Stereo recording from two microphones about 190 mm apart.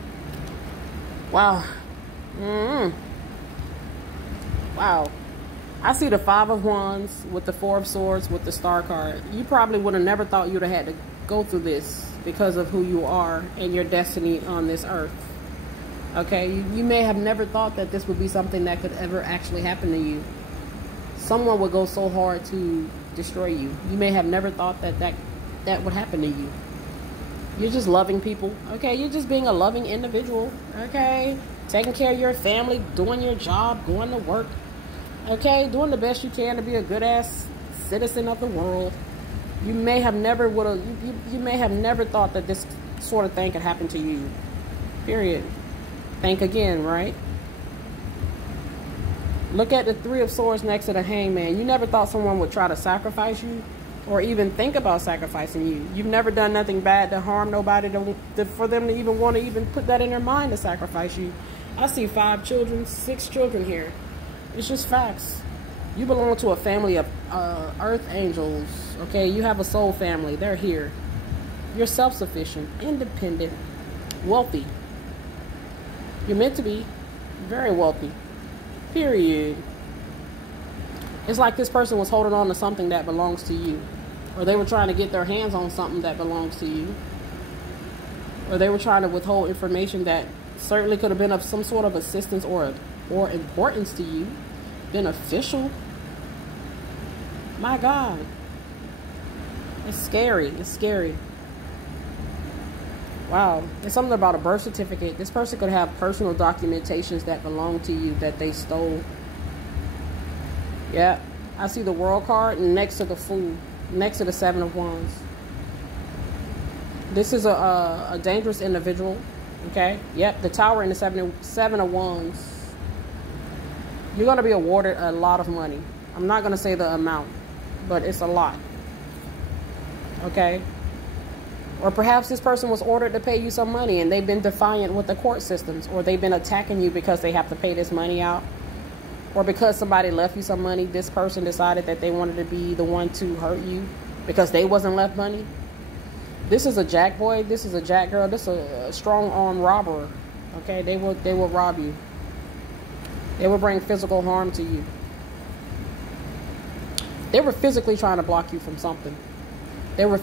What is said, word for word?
Wow. Mm-hmm. Wow. I see the Five of Wands with the Four of Swords with the Star card. You probably would have never thought you'd have had to go through this because of who you are and your destiny on this earth. Okay? You, you may have never thought that this would be something that could ever actually happen to you. Someone would go so hard to destroy you. You may have never thought that that, that would happen to you. You're just loving people. Okay? You're just being a loving individual. Okay? Taking care of your family, doing your job, going to work. Okay, doing the best you can to be a good ass citizen of the world. You may have never would have you, you, you may have never thought that this sort of thing could happen to you. Period. Think again, right? Look at the Three of Swords next to the Hangman. You never thought someone would try to sacrifice you or even think about sacrificing you. You've never done nothing bad to harm nobody to, to, for them to even want to even put that in their mind to sacrifice you. I see five children, six children here. It's just facts. You belong to a family of uh, earth angels, okay? You have a soul family. They're here. You're self-sufficient, independent, wealthy. You're meant to be very wealthy, period. It's like this person was holding on to something that belongs to you, or they were trying to get their hands on something that belongs to you, or they were trying to withhold information that certainly could have been of some sort of assistance or or importance to you, beneficial. My God, it's scary. It's scary. Wow, it's something about a birth certificate. This person could have personal documentations that belong to you that they stole. Yeah, I see the World card next to the Fool, next to the Seven of Wands. This is a a, a dangerous individual. Okay. Yep, the Tower and the Seven Seven of Wands. You're going to be awarded a lot of money. I'm not going to say the amount, but it's a lot. Okay? Or perhaps this person was ordered to pay you some money and they've been defiant with the court systems, or they've been attacking you because they have to pay this money out, or because somebody left you some money, this person decided that they wanted to be the one to hurt you because they wasn't left money. This is a jack boy. This is a jack girl. This is a, a strong arm robber. Okay? They will, they will rob you. They will bring physical harm to you. They were physically trying to block you from something. They were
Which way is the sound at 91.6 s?
25° right (ahead or behind).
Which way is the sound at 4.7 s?
20° right (ahead or behind).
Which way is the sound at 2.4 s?
15° right (ahead or behind).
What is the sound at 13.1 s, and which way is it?
Speech, 20° right (ahead or behind).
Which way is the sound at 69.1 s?
25° right (ahead or behind).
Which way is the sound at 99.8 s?
25° right (ahead or behind).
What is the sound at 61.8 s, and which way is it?
A woman's voice, 40° right (ahead or behind).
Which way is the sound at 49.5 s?
20° right (ahead or behind).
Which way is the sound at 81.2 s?
25° right (ahead or behind).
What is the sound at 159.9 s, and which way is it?
A woman's voice, 20° right (ahead or behind).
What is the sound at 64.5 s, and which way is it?
A woman's voice, 25° right (ahead or behind).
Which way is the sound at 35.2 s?
25° right (ahead or behind).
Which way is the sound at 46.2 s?
20° right (ahead or behind).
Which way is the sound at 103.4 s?
25° right (ahead or behind).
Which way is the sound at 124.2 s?
15° right (ahead or behind).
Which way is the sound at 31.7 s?
25° right (ahead or behind).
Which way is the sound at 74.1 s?
25° right (ahead or behind).